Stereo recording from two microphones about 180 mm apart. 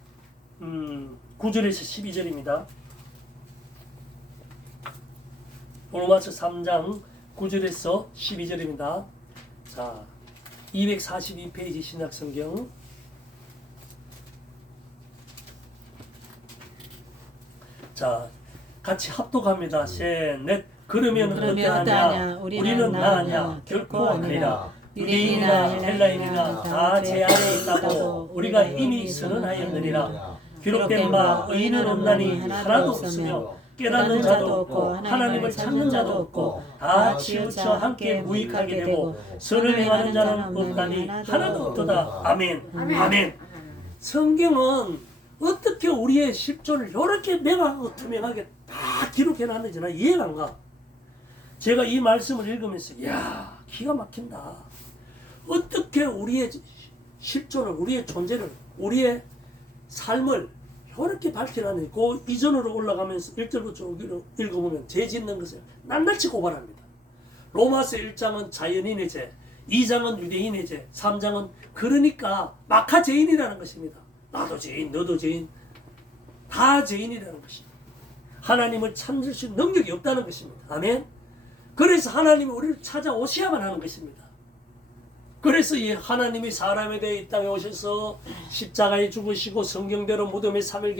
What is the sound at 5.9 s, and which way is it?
Speech, 5° left (ahead or behind).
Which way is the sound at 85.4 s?
5° left (ahead or behind).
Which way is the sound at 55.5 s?
10° left (ahead or behind).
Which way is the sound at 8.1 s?
10° left (ahead or behind).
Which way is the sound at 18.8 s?
5° left (ahead or behind).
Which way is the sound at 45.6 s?
10° left (ahead or behind).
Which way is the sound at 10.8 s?
10° left (ahead or behind).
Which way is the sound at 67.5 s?
20° left (ahead or behind).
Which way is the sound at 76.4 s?
10° left (ahead or behind).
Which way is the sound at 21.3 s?
35° right (ahead or behind).